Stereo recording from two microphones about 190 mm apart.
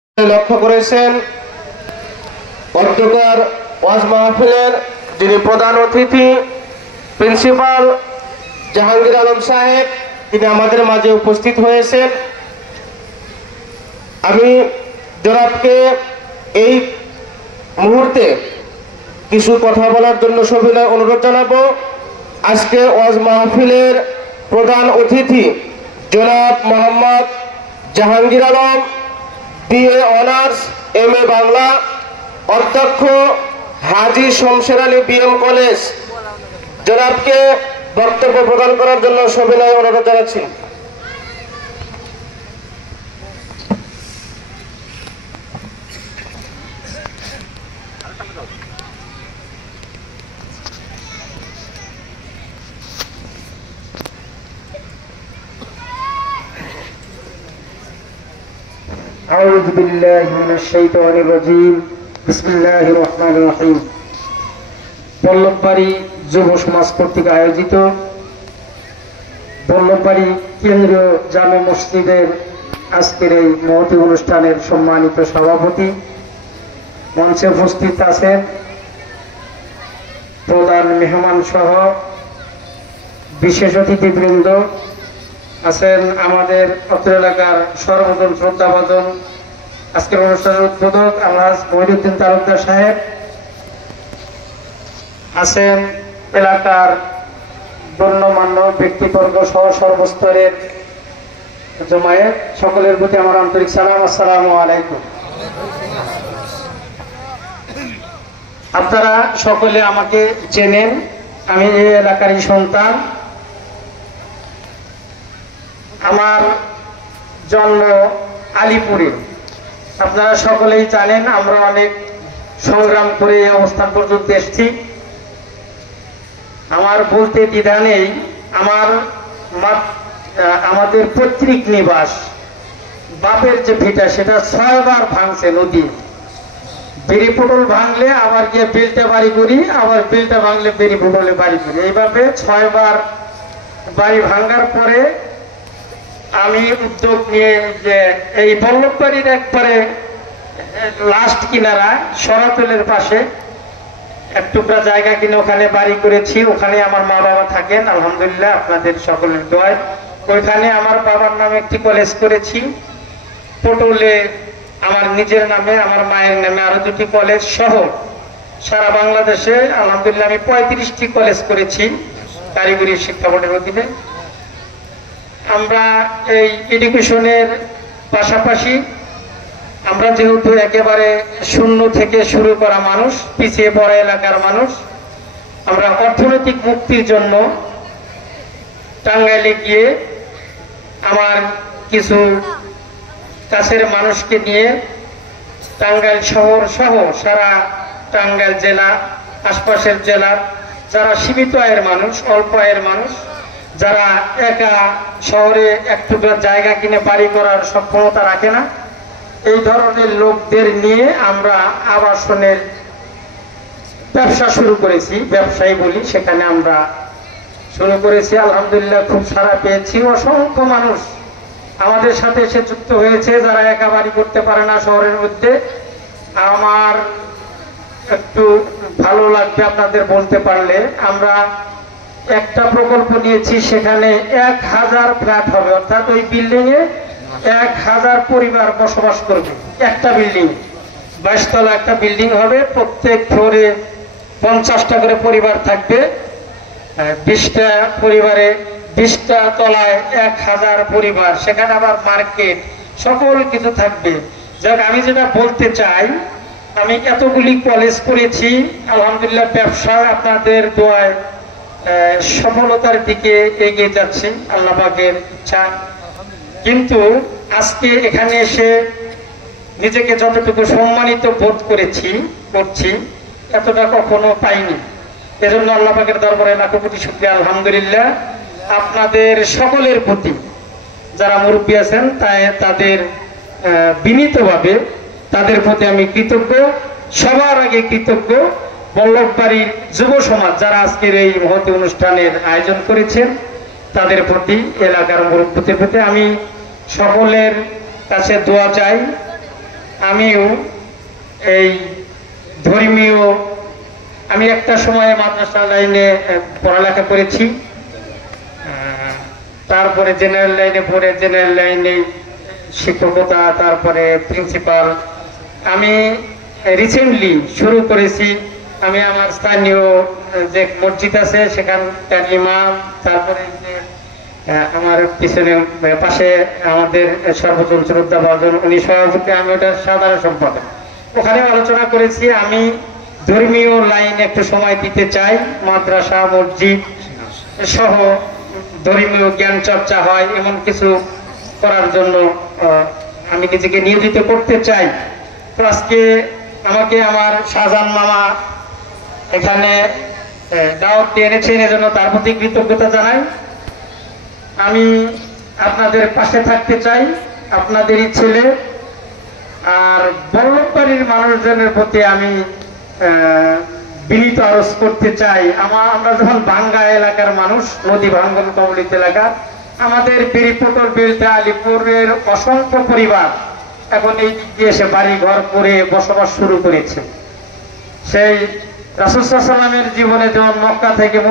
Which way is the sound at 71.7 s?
65° left (ahead or behind).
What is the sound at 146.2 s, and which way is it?
A man's voice, 70° left (ahead or behind).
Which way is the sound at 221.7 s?
65° left (ahead or behind).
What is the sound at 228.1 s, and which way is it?
A man's voice, 65° left (ahead or behind).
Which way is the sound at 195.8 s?
65° left (ahead or behind).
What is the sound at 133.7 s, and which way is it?
Speech, 75° left (ahead or behind).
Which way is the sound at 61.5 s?
70° left (ahead or behind).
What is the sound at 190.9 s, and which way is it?
A man's voice, 65° left (ahead or behind).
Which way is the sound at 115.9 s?
70° left (ahead or behind).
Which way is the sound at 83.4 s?
65° left (ahead or behind).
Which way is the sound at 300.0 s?
65° left (ahead or behind).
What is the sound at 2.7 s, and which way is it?
A man's voice, 50° right (ahead or behind).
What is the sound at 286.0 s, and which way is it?
A man's voice, 65° left (ahead or behind).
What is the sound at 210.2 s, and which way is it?
A man's voice, 65° left (ahead or behind).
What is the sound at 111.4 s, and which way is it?
Speech, 60° left (ahead or behind).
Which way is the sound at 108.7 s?
20° left (ahead or behind).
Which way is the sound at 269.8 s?
65° left (ahead or behind).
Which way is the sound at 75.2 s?
90° left.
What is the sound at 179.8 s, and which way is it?
A man's voice, 65° left (ahead or behind).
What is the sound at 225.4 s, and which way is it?
A man's voice, 65° left (ahead or behind).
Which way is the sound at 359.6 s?
65° left (ahead or behind).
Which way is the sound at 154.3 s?
70° left (ahead or behind).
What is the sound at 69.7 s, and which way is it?
A man's voice, 65° left (ahead or behind).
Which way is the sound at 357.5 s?
65° left (ahead or behind).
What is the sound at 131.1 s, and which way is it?
Speech, 75° left (ahead or behind).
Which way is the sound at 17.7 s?
45° right (ahead or behind).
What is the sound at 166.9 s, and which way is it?
A man's voice, 65° left (ahead or behind).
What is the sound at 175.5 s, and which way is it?
A man's voice, 65° left (ahead or behind).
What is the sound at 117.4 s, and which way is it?
A man's voice, 70° left (ahead or behind).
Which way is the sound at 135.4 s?
70° left (ahead or behind).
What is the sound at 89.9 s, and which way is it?
A man's voice, 65° left (ahead or behind).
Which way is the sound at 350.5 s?
50° left (ahead or behind).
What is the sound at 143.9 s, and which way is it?
A man's voice, 70° left (ahead or behind).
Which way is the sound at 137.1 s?
70° left (ahead or behind).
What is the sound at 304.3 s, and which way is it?
A man's voice, 65° left (ahead or behind).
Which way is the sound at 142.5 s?
90° left.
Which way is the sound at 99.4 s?
40° right (ahead or behind).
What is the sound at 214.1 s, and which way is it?
A man's voice, 60° left (ahead or behind).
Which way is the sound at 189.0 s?
65° left (ahead or behind).